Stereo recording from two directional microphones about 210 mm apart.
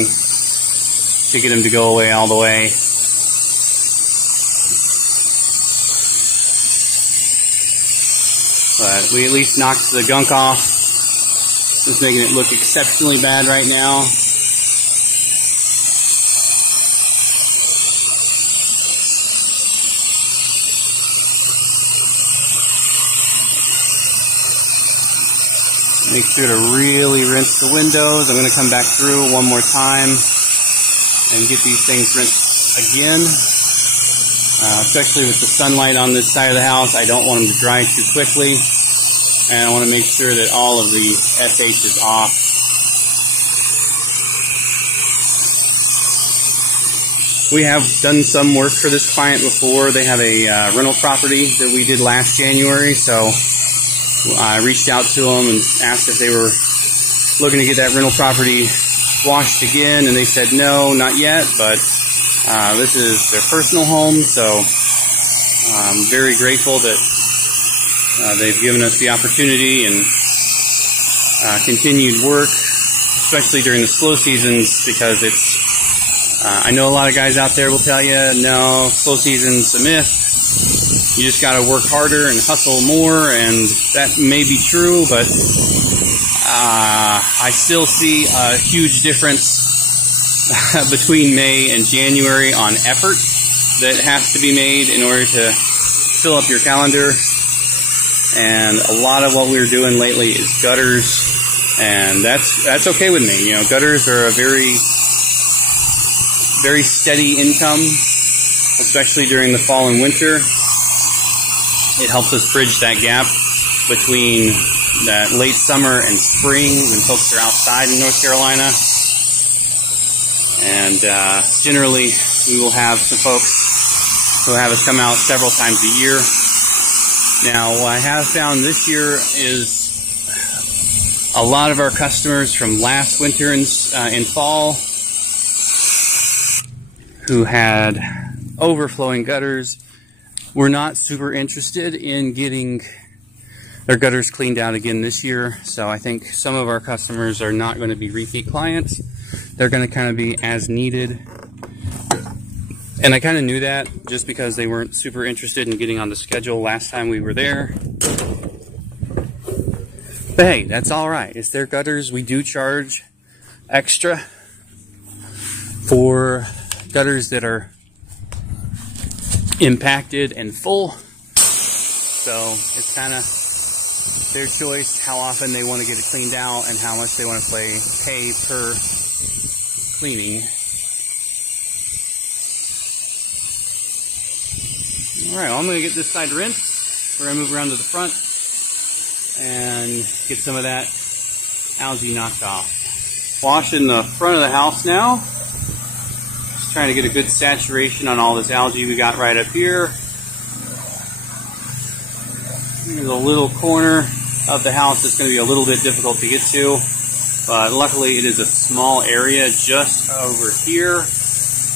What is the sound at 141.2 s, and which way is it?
Speech, 10° left (ahead or behind).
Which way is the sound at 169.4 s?
Centre (ahead or behind).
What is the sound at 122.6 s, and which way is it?
Speech, 10° left (ahead or behind).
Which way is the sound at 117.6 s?
15° left (ahead or behind).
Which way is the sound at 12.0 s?
15° left (ahead or behind).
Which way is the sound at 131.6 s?
Centre (ahead or behind).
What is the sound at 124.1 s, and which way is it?
Spray, centre (ahead or behind).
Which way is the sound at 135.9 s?
35° left (ahead or behind).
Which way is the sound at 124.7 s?
5° left (ahead or behind).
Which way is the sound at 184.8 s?
35° left (ahead or behind).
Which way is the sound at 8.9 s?
10° left (ahead or behind).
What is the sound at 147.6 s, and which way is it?
Speech, 20° left (ahead or behind).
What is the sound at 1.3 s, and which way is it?
Speech, 15° left (ahead or behind).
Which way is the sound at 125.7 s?
10° left (ahead or behind).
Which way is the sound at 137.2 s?
10° left (ahead or behind).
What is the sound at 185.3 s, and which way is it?
Speech, 10° left (ahead or behind).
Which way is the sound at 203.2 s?
15° left (ahead or behind).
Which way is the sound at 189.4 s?
15° left (ahead or behind).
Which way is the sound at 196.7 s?
15° left (ahead or behind).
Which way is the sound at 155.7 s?
Centre (ahead or behind).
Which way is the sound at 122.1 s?
20° left (ahead or behind).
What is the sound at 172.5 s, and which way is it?
Speech, 20° left (ahead or behind).